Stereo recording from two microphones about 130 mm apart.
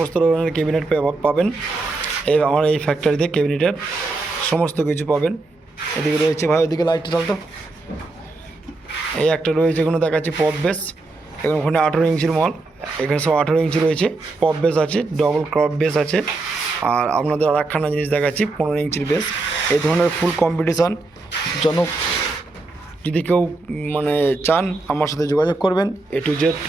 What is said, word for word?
সমস্ত ধরনের ক্যাবিনেট পাবেন এই আমার এই ফ্যাক্টরিতে ক্যাবিনেটের সমস্ত কিছু পাবেন। এদিকে রয়েছে ভাই ওদিকে লাইটটা চালতো, এই একটা রয়েছে এখানে দেখাচ্ছি পপ বেস, এবং ওখানে আঠেরো ইঞ্চির মাল, এখানে সব আঠেরো ইঞ্চি রয়েছে, পপ বেস আছে, ডবল ক্রপ বেস আছে। আর আপনাদের আর একখানা জিনিস দেখাচ্ছি পনেরো ইঞ্চির বেস। এই ধরনের ফুল কম্পিটিশান জন্য যদি কেউ মানে চান আমার সাথে যোগাযোগ করবেন। এ টু জেড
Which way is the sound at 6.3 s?
20° left (ahead or behind).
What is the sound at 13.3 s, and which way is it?
Speech, 5° left (ahead or behind).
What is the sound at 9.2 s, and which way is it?
Speech, 5° left (ahead or behind).